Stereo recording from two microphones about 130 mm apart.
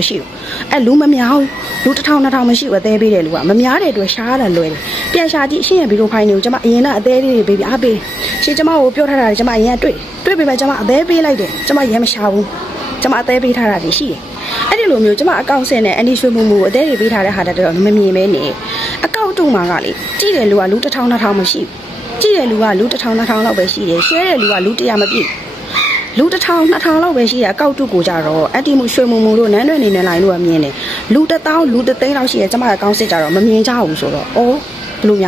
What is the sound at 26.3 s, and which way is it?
Speech, 15° left (ahead or behind).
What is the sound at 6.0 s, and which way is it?
Speech, 5° left (ahead or behind).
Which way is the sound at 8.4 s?
15° left (ahead or behind).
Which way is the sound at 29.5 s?
5° left (ahead or behind).